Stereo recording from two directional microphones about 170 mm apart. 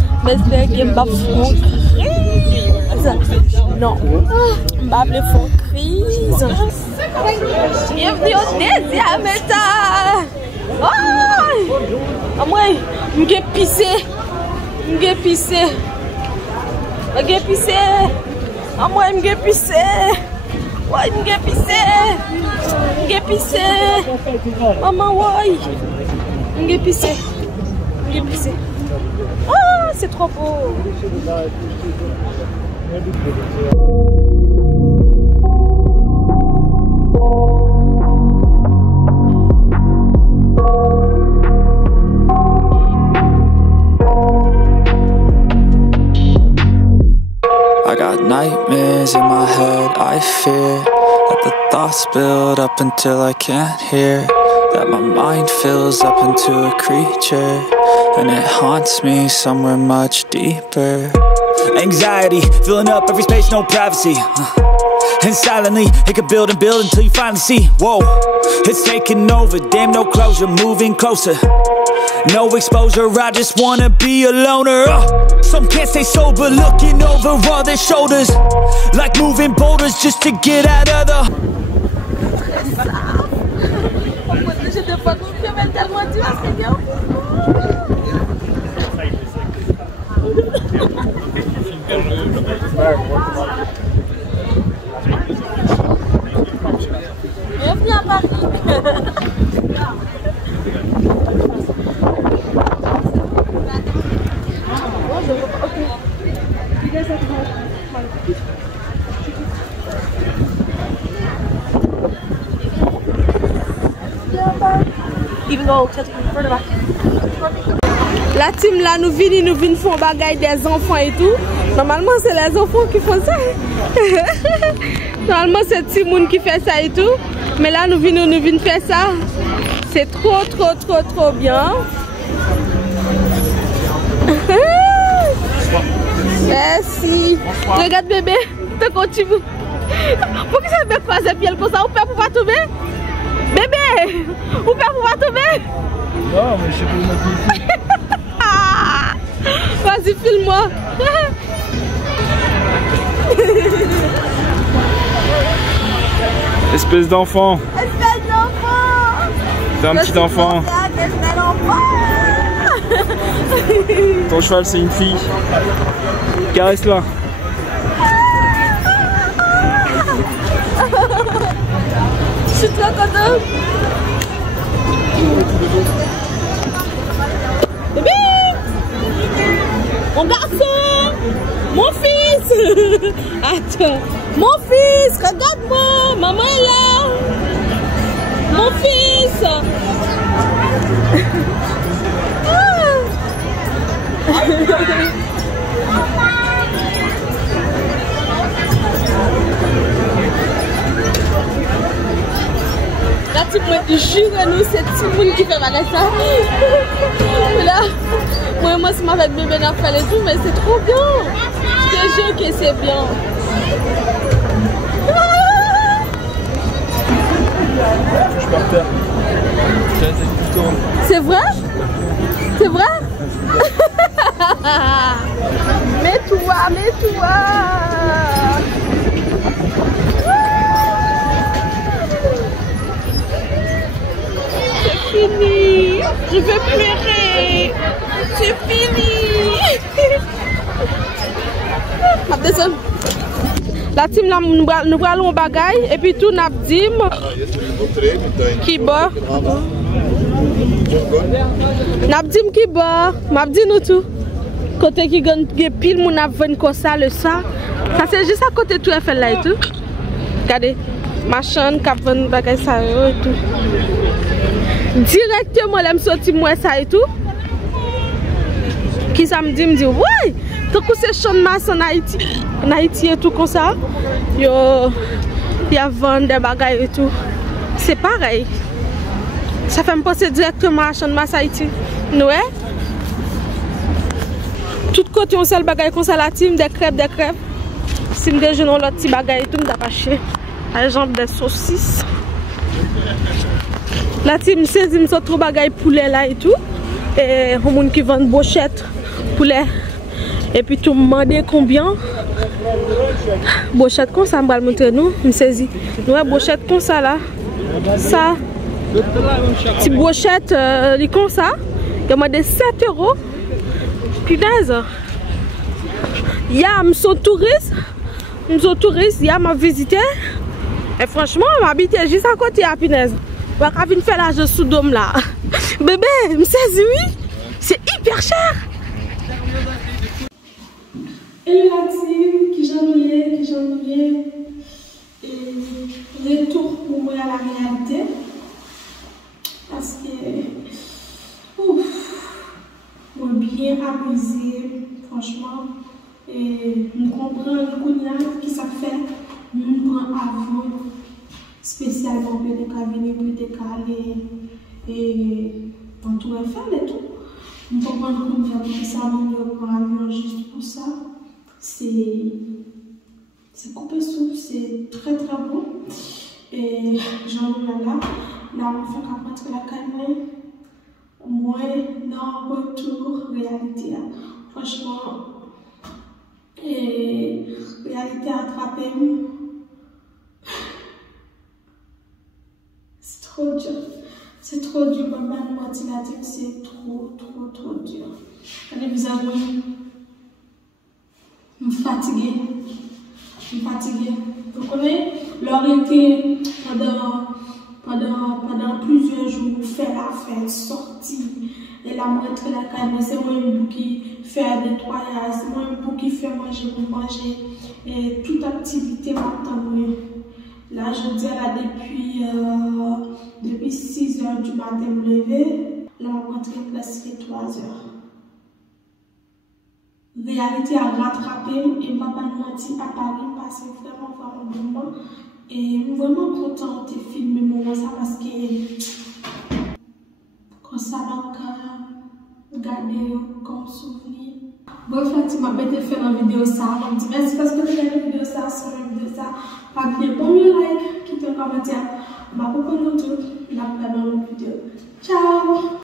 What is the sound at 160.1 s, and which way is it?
Speech, 5° left (ahead or behind).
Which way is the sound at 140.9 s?
Centre (ahead or behind).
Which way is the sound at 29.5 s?
5° left (ahead or behind).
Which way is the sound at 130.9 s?
10° right (ahead or behind).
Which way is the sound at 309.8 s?
25° left (ahead or behind).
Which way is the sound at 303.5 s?
25° left (ahead or behind).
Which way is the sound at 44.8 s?
Centre (ahead or behind).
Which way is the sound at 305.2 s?
30° left (ahead or behind).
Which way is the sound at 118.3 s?
5° right (ahead or behind).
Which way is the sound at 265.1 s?
20° left (ahead or behind).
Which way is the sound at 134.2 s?
10° right (ahead or behind).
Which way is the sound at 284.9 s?
10° left (ahead or behind).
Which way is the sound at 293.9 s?
5° left (ahead or behind).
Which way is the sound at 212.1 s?
30° left (ahead or behind).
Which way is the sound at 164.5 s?
25° left (ahead or behind).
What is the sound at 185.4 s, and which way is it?
Speech, 30° left (ahead or behind).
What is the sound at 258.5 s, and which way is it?
Speech, 20° left (ahead or behind).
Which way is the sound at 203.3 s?
25° left (ahead or behind).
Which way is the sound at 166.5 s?
15° left (ahead or behind).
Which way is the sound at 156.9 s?
Centre (ahead or behind).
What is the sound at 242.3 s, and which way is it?
Speech, 25° left (ahead or behind).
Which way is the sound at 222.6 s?
25° left (ahead or behind).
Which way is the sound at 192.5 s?
25° left (ahead or behind).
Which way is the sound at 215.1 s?
25° left (ahead or behind).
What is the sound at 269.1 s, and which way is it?
Speech, 15° left (ahead or behind).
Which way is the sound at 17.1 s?
5° left (ahead or behind).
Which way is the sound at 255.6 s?
15° left (ahead or behind).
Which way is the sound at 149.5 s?
5° left (ahead or behind).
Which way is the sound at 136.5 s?
20° right (ahead or behind).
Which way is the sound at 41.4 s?
Centre (ahead or behind).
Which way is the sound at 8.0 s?
10° left (ahead or behind).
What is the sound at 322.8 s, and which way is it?
Speech, 25° left (ahead or behind).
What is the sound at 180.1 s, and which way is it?
Speech, 30° left (ahead or behind).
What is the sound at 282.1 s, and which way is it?
Speech, 10° left (ahead or behind).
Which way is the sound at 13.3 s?
Centre (ahead or behind).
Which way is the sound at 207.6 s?
25° left (ahead or behind).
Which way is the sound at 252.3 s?
15° left (ahead or behind).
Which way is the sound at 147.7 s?
5° left (ahead or behind).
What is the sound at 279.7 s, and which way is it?
Speech, 15° left (ahead or behind).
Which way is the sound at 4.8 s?
10° left (ahead or behind).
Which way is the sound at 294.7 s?
15° left (ahead or behind).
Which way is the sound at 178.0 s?
35° left (ahead or behind).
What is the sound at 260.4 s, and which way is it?
Speech, 15° left (ahead or behind).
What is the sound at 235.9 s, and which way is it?
Speech, 35° left (ahead or behind).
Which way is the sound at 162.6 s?
20° left (ahead or behind).